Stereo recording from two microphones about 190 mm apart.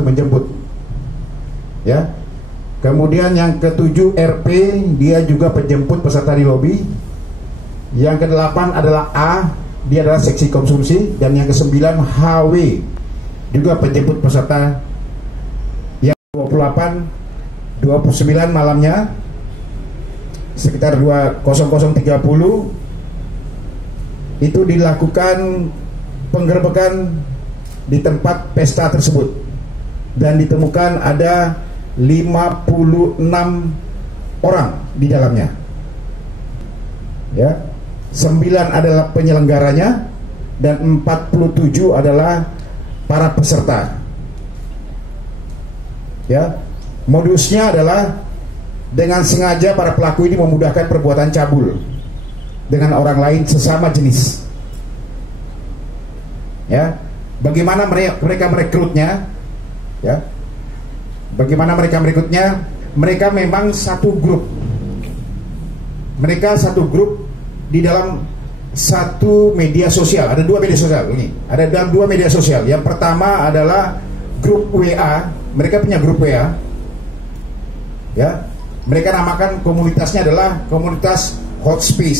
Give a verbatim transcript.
menjemput. Ya. Kemudian yang ketujuh R P, dia juga penjemput peserta di lobi. Yang kedelapan adalah A, dia adalah seksi konsumsi. Dan yang kesembilan H W, juga penjemput peserta. Yang dua puluh delapan, dua puluh sembilan malamnya sekitar dua puluh tiga puluh itu dilakukan penggerbekan di tempat pesta tersebut dan ditemukan ada lima puluh enam orang di dalamnya. Ya, sembilan adalah penyelenggaranya dan empat puluh tujuh adalah para peserta. Ya, modusnya adalah dengan sengaja para pelaku ini memudahkan perbuatan cabul dengan orang lain sesama jenis. Ya, bagaimana mereka merekrutnya? Ya, bagaimana mereka merekrutnya? Mereka memang satu grup. Mereka satu grup di dalam satu media sosial. Ada dua media sosial ini. Ada dalam dua media sosial. Yang pertama adalah grup W A. Mereka punya grup W A. Ya, mereka namakan komunitasnya adalah komunitas Hot Space.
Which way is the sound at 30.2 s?
40° left (ahead or behind).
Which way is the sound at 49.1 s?
45° left (ahead or behind).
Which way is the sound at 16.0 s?
45° left (ahead or behind).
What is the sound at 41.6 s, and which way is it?
A man's voice, 45° left (ahead or behind).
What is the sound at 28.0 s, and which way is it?
Speech, 45° left (ahead or behind).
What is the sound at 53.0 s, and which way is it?
A man's voice, 45° left (ahead or behind).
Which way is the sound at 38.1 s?
45° left (ahead or behind).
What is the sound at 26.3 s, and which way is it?
Speech, 45° left (ahead or behind).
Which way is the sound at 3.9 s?
35° left (ahead or behind).